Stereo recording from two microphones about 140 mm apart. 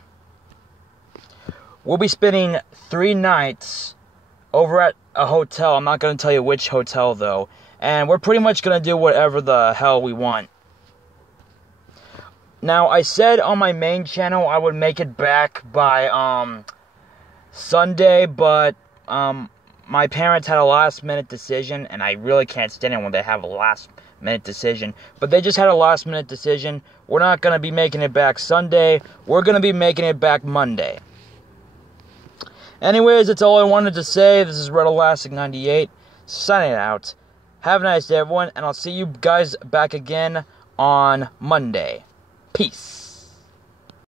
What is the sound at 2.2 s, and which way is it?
Speech, 15° left (ahead or behind).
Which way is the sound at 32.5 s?
Centre (ahead or behind).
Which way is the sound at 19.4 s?
15° left (ahead or behind).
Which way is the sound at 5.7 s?
20° left (ahead or behind).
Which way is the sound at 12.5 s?
15° left (ahead or behind).